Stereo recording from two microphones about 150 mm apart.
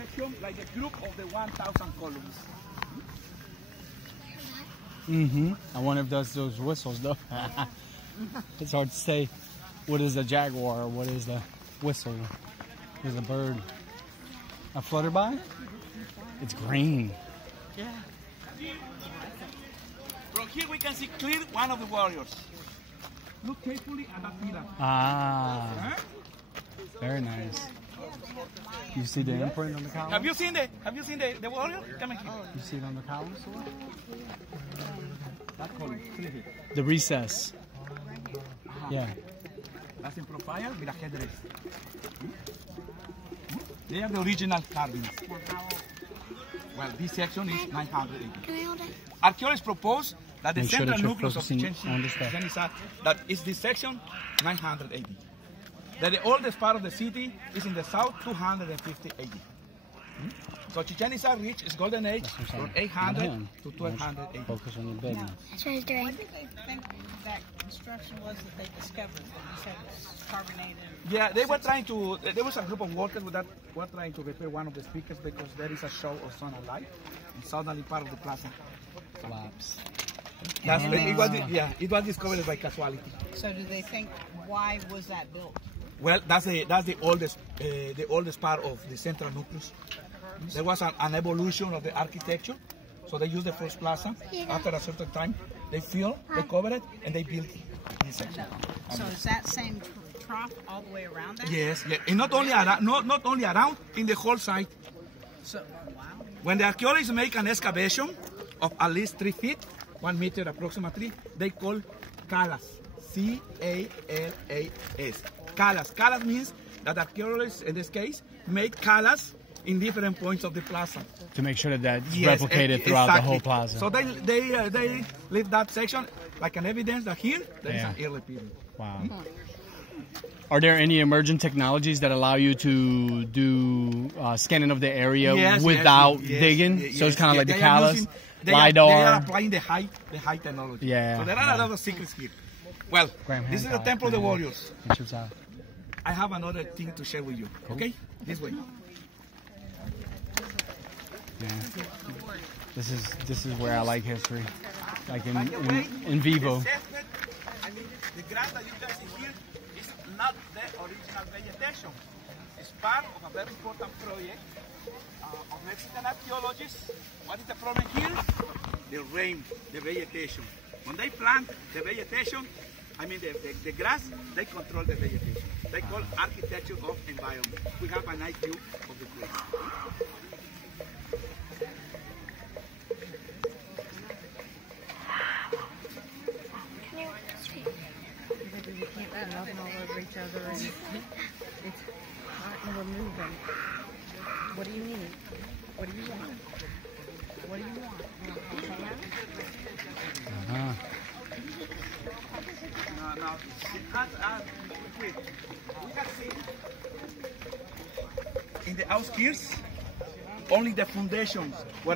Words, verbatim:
Like a group of the one thousand columns. Mm-hmm. I wonder if that's those whistles, though. It's hard to say what is the jaguar or what is the whistle. There's a bird. A flutterby? It's green. Yeah. From here we can see clearly one of the warriors. Look carefully at that pillar. Ah. Very nice. You see the imprint on the column? Have you seen the Have you seen the, the warrior? Come here. You see it on the column? That column. The recess. Uh-huh. Yeah. That's in profile with a headdress. They are the original carvings. Well, this section is nine hundred eighty. Archaeologists propose that the Make central sure nucleus of Chichen Itza, that is this section, nine hundred eighty. That the oldest part of the city is in the south, two hundred fifty A D. Hmm? So Chichen Itza reached its golden age from eight hundred to twelve hundred A D. Focus on your business. That's what he's doing. I think they think that construction was that they discovered that you said it was carbonated. Yeah, they were trying to, there was a group of workers that were trying to repair one of the speakers because there is a show of sun and light, and suddenly part of the plaza collapsed. That's, oh. it, was, yeah, it was discovered by casualty. So do they think, why was that built? Well, that's the that's the oldest uh, the oldest part of the central nucleus. There was an, an evolution of the architecture, so they used the first plaza. After a certain time, they filled, they covered it, and they built this section. So is that same trough all the way around that? Yes, yeah, and not only around, not not only around, in the whole site. So wow. When the archaeologists make an excavation of at least three feet, one meter approximately, they call calas, C A L A S. Calas. Calas means that archaeologists, in this case, made calas in different points of the plaza. To make sure that that's yes, replicated throughout exactly. the whole plaza. So they they uh, they leave that section like an evidence that here there yeah. is an early period. Wow. Mm-hmm. Are there any emerging technologies that allow you to do uh, scanning of the area yes, without yes, digging? Yes, so it's kind of yes, like the calas, using, they LiDAR. Are, they are applying the high the high technology. Yeah. So there are yeah. a lot of secrets here. Well, this is the Temple of the Warriors. I have another thing to share with you. Okay? This way. Yeah. This is this is where I like history. Like in in, in vivo. I mean, the grass that you guys see here is not the original vegetation. It's part of a very important project uh, of Mexican archaeologists. What is the problem here? The rain, the vegetation. When they plant the vegetation, I mean the, the, the grass, they control the vegetation. They call architecture of environment. We have a nice view of the place. We can't love all over each other and it's hot and we're moving. What do you need? What do you want? What do you want? You want a hand? Uh-huh. No, no. Uh, wait. We have seen in the outskirts only the foundations were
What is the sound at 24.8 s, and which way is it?
Speech, 55° left (ahead or behind).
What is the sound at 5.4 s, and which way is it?
Speech, 40° left (ahead or behind).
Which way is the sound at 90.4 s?
20° left (ahead or behind).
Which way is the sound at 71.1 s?
25° left (ahead or behind).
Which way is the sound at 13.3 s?
50° left (ahead or behind).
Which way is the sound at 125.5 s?
5° left (ahead or behind).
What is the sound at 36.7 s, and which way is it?
Speech, 35° left (ahead or behind).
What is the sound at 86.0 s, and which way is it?
A man's voice, 20° left (ahead or behind).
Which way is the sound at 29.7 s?
5° right (ahead or behind).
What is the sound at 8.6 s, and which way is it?
Speech, 45° left (ahead or behind).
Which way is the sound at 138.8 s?
15° left (ahead or behind).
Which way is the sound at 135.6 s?
55° left (ahead or behind).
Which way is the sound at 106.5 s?
5° right (ahead or behind).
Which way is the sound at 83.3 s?
30° left (ahead or behind).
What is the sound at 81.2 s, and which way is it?
Speech, 30° left (ahead or behind).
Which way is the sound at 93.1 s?
20° left (ahead or behind).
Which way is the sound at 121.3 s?
60° left (ahead or behind).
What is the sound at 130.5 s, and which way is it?
Speech, 55° left (ahead or behind).